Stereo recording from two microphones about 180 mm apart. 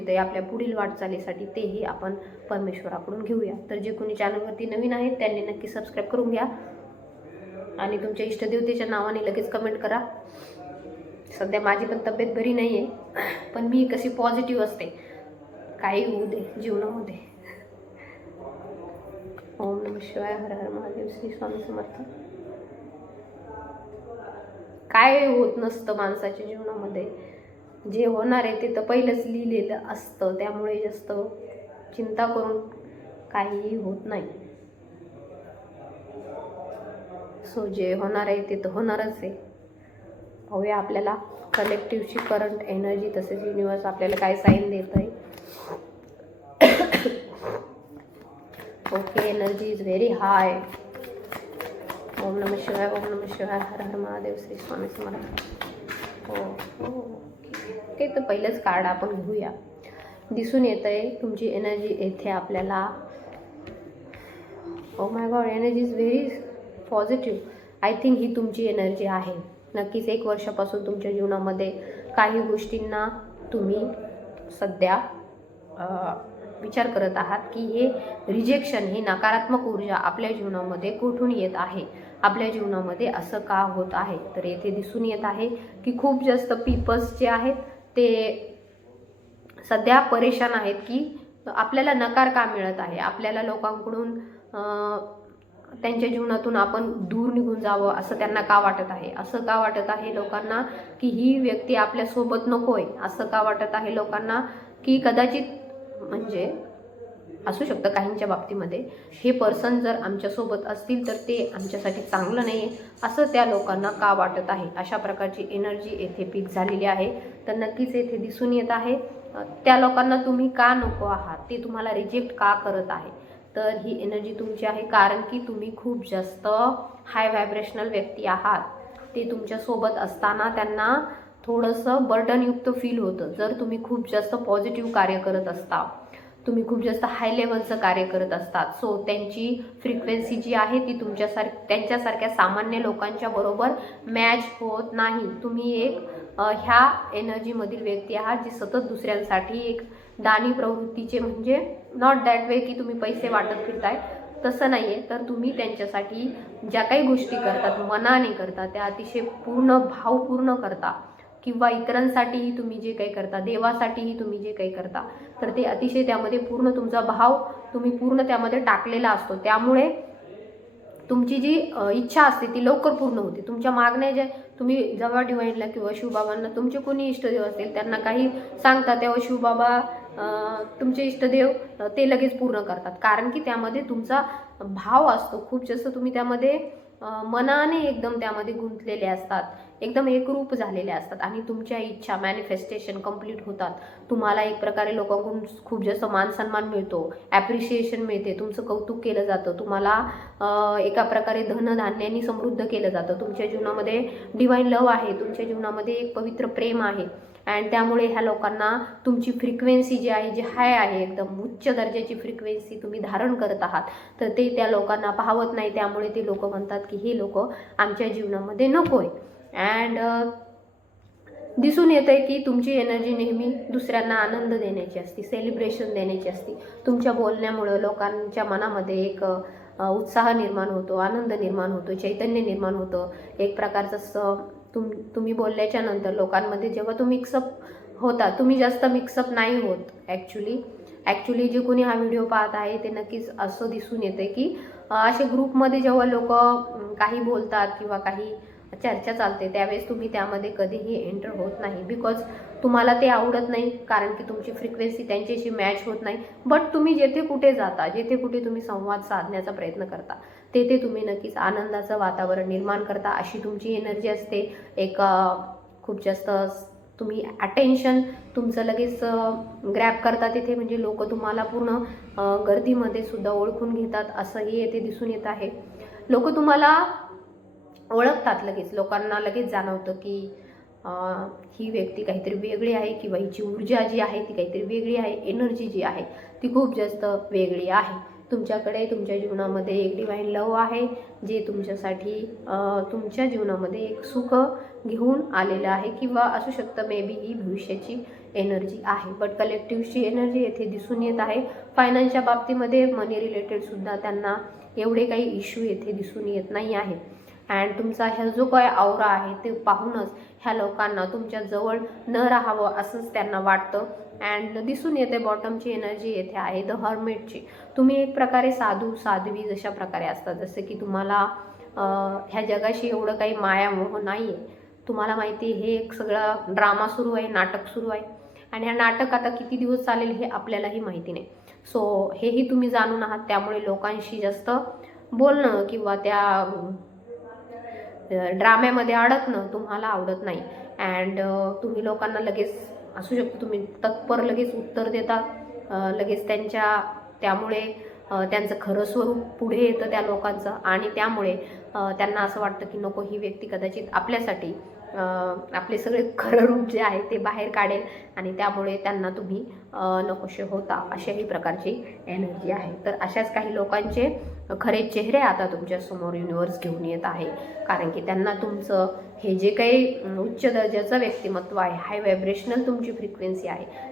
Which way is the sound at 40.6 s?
10° right (ahead or behind).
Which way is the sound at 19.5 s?
Centre (ahead or behind).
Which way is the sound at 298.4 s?
5° right (ahead or behind).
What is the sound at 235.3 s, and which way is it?
A woman's voice, 10° right (ahead or behind).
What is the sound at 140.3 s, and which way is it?
A woman's voice, 5° right (ahead or behind).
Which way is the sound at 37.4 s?
Centre (ahead or behind).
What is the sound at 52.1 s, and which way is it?
Speech, 15° left (ahead or behind).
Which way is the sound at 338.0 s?
5° right (ahead or behind).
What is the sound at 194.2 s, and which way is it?
A woman's voice, 5° right (ahead or behind).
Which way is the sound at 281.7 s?
10° right (ahead or behind).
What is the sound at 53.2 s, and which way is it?
Speech, 5° right (ahead or behind).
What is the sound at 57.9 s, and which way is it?
A woman's voice, centre (ahead or behind).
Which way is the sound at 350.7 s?
5° right (ahead or behind).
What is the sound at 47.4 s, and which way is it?
Dog, centre (ahead or behind).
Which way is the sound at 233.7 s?
10° right (ahead or behind).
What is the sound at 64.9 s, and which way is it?
A woman's voice, 15° right (ahead or behind).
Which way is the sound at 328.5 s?
5° right (ahead or behind).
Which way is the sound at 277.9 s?
10° right (ahead or behind).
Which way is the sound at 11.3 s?
10° right (ahead or behind).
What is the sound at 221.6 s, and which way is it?
A woman's voice, 10° right (ahead or behind).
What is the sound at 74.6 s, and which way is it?
A woman's voice, 15° right (ahead or behind).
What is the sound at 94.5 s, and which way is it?
A woman's voice, 5° right (ahead or behind).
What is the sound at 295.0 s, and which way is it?
A woman's voice, 5° right (ahead or behind).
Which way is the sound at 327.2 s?
5° right (ahead or behind).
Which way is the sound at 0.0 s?
5° right (ahead or behind).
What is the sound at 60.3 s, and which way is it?
A woman's voice, 15° right (ahead or behind).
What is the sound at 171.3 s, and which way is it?
A woman's voice, 10° right (ahead or behind).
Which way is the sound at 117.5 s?
5° right (ahead or behind).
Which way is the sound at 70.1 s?
5° right (ahead or behind).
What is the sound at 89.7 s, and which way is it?
A woman's voice, 5° right (ahead or behind).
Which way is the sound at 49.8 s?
10° right (ahead or behind).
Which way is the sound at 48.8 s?
15° left (ahead or behind).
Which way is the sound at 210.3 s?
5° right (ahead or behind).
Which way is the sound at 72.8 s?
5° right (ahead or behind).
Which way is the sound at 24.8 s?
10° right (ahead or behind).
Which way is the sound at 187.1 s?
5° right (ahead or behind).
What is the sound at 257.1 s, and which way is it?
A woman's voice, 10° right (ahead or behind).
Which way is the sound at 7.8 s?
Centre (ahead or behind).